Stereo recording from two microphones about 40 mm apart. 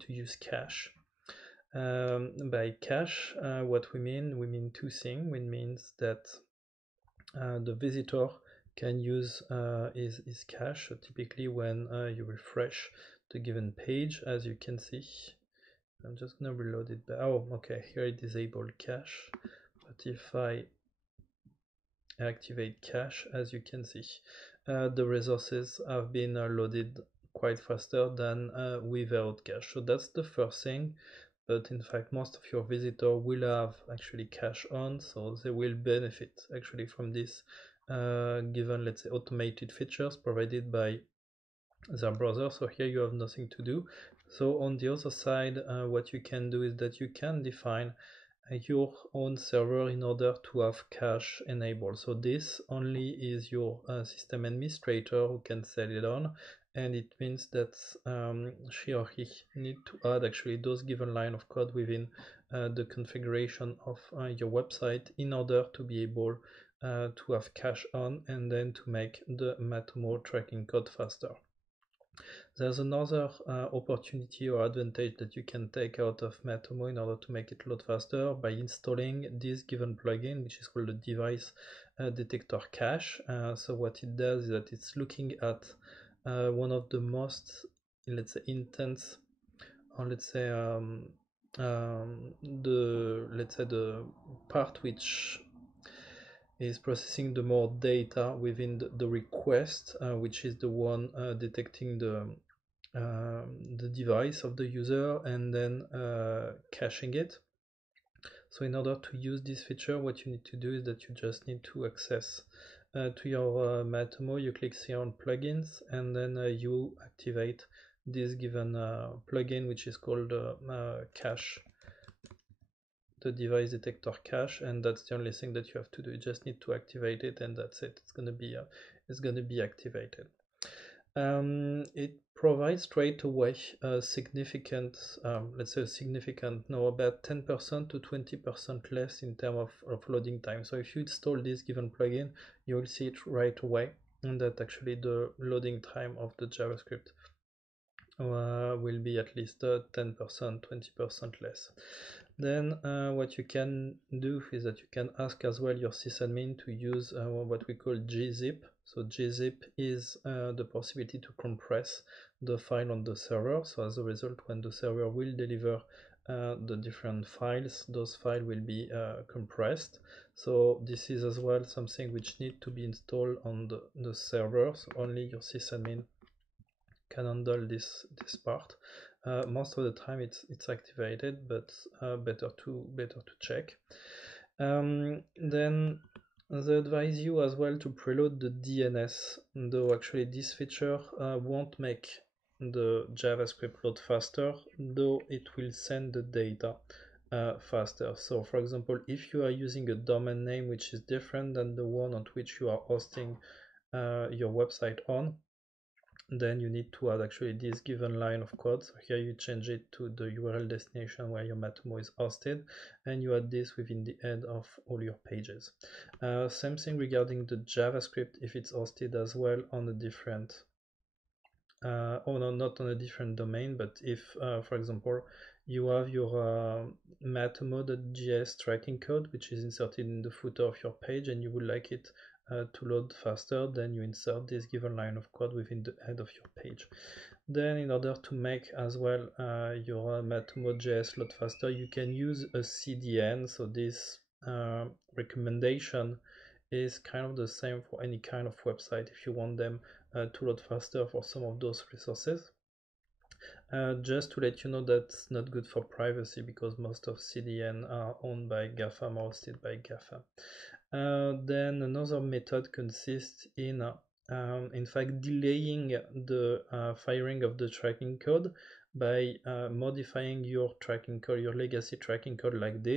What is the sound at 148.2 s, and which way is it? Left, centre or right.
Speech, right.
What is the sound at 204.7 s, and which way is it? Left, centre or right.
Speech, centre.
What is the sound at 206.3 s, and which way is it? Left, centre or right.
Speech, centre.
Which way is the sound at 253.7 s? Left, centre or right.
Centre.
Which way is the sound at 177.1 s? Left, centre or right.
Right.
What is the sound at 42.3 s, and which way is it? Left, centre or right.
Speech, right.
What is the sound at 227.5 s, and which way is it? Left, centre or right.
Speech, centre.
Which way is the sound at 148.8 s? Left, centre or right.
Centre.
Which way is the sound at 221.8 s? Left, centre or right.
Centre.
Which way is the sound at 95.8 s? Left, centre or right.
Centre.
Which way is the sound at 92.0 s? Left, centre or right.
Centre.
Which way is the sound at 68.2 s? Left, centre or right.
Right.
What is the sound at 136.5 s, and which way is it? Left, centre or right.
Speech, centre.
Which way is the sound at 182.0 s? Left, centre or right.
Right.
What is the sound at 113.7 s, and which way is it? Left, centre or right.
Speech, right.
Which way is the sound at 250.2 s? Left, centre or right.
Centre.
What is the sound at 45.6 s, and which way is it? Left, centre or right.
Speech, right.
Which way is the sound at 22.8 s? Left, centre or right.
Right.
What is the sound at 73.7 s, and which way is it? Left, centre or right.
Speech, centre.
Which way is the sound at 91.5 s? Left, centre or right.
Right.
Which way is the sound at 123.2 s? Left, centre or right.
Right.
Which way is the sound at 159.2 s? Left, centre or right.
Right.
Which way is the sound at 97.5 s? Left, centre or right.
Centre.